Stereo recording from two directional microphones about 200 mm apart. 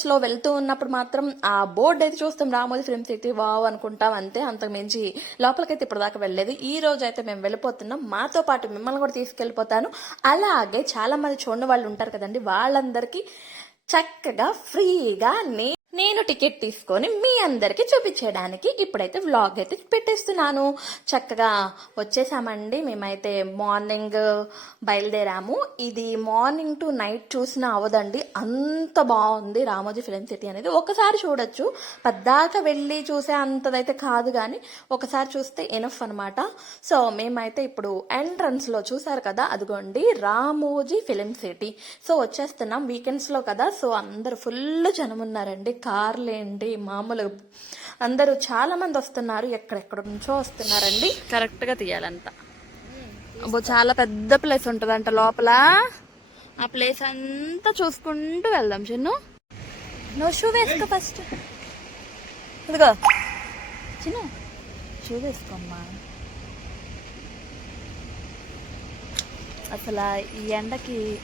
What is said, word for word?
లో వెళ్తూ ఉన్నప్పుడు మాత్రం ఆ బోర్డు అయితే చూస్తాం రామోజీ ఫిల్మ్ సిటీ వావ్ అనుకుంటాం అంతే, అంతకు మించి లోపలికైతే ఇప్పటిదాకా వెళ్ళలేదు. ఈ రోజు అయితే మేము వెళ్ళిపోతున్నాం, మాతో పాటు మిమ్మల్ని కూడా తీసుకెళ్ళిపోతాను. అలాగే చాలా మంది చూడని వాళ్ళు ఉంటారు కదండి, వాళ్ళందరికీ చక్కగా ఫ్రీగా నేను టికెట్ తీసుకొని మీ అందరికి చూపించేయడానికి ఇప్పుడైతే వ్లాగ్ అయితే పెట్టేస్తున్నాను. చక్కగా వచ్చేసామండి, మేమైతే మార్నింగ్ బయలుదేరాము. ఇది మార్నింగ్ టు నైట్ చూసినా అవదండి, అంత బాగుంది రామోజీ ఫిల్మ్ సిటీ అనేది. ఒకసారి చూడొచ్చు, పద్దాక వెళ్ళి చూసే అంతదైతే కాదు కానీ ఒకసారి చూస్తే ఎనఫ్ అనమాట. సో మేమైతే ఇప్పుడు ఎంట్రన్స్ లో చూసారు కదా, అదిగోండి రామోజీ ఫిల్మ్ సిటీ. సో వచ్చేస్తున్నాం, వీకెండ్స్ లో కదా, సో అందరు ఫుల్ జనం ఉన్నారండి. కార్లేండి మామూలు అందరూ చాలా మంది వస్తున్నారు, ఎక్కడెక్కడ నుంచో వస్తున్నారండి. కరెక్ట్ గా తీయాలంట, చాలా పెద్ద ప్లేస్ ఉంటదంట లోపల. ఆ ప్లేస్ అంతా చూసుకుంటూ వెళ్దాం. చిన్ను నువ్వు షూ వేసుకో ఫస్ట్, ఇదిగో చిన్ను షూ వేసుకోమ్మా. అసలు ఈ ఎండకి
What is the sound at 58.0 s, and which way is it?
A woman's voice, 10° left (ahead or behind).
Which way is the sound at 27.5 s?
10° left (ahead or behind).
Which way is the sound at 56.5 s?
35° left (ahead or behind).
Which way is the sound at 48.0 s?
10° right (ahead or behind).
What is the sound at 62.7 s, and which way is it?
Speech, 10° right (ahead or behind).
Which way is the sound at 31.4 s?
10° right (ahead or behind).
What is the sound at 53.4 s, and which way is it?
Speech, 25° left (ahead or behind).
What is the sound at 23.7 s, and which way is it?
A woman's voice, 15° right (ahead or behind).